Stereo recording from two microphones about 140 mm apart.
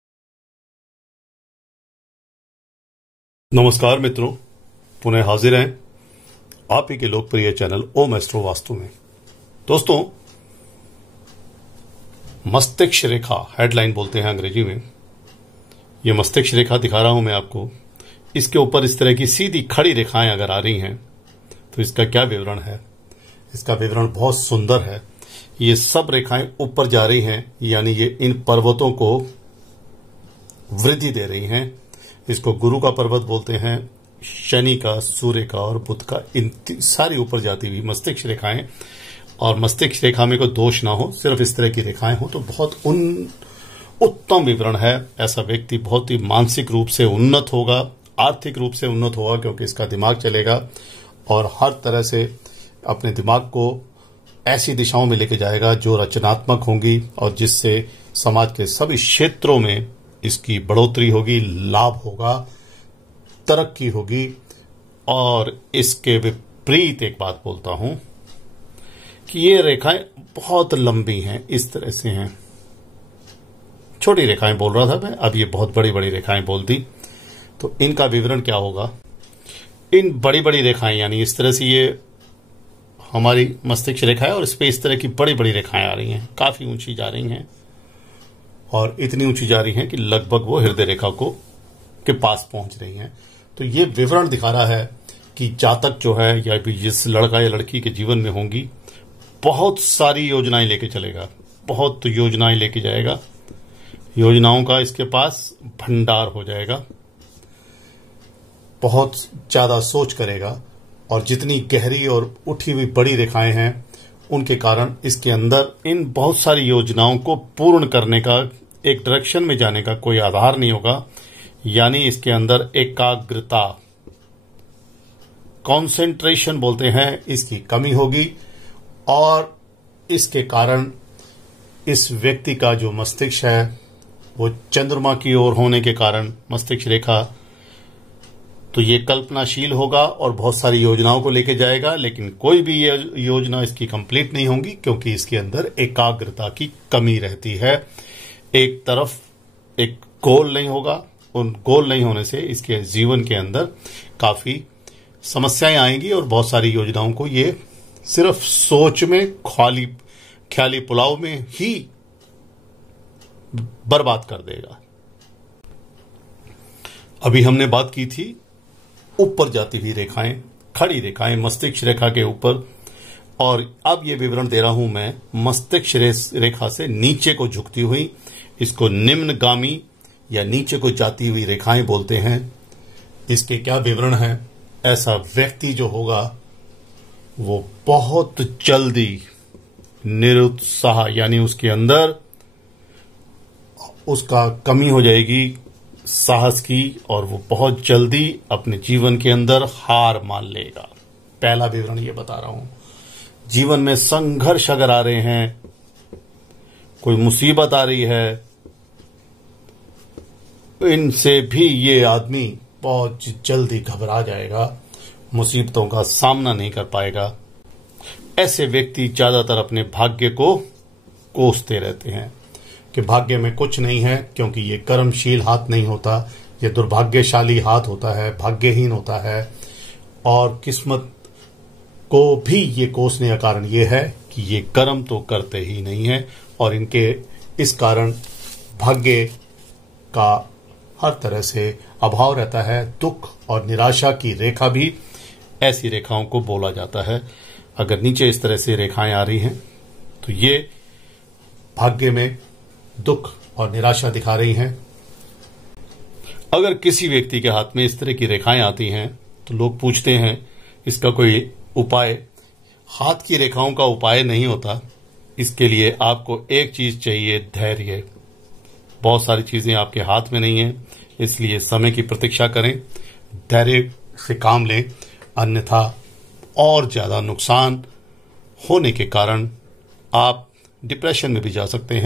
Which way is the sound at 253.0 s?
45° right (ahead or behind).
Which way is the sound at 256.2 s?
5° right (ahead or behind).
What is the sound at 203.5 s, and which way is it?
Speech, 20° right (ahead or behind).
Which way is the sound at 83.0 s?
Centre (ahead or behind).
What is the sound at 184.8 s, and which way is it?
Speech, 25° right (ahead or behind).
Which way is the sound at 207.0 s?
15° right (ahead or behind).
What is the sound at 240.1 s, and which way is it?
Speech, 25° right (ahead or behind).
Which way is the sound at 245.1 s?
Centre (ahead or behind).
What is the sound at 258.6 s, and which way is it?
Speech, 10° right (ahead or behind).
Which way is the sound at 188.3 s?
5° right (ahead or behind).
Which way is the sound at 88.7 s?
20° right (ahead or behind).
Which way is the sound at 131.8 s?
15° right (ahead or behind).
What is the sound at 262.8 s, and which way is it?
Speech, 30° right (ahead or behind).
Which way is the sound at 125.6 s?
10° right (ahead or behind).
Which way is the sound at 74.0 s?
15° right (ahead or behind).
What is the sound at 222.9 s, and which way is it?
Speech, 35° right (ahead or behind).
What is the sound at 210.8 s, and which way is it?
Speech, 10° right (ahead or behind).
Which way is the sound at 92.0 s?
15° right (ahead or behind).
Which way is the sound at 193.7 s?
30° right (ahead or behind).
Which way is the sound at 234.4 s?
Centre (ahead or behind).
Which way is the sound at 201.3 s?
15° right (ahead or behind).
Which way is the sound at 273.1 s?
10° left (ahead or behind).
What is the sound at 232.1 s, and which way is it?
Speech, 40° right (ahead or behind).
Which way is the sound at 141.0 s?
20° right (ahead or behind).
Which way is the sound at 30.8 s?
25° right (ahead or behind).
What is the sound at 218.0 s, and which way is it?
Speech, 5° right (ahead or behind).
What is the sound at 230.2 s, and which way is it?
Speech, 45° right (ahead or behind).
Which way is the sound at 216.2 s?
5° right (ahead or behind).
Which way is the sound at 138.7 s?
10° right (ahead or behind).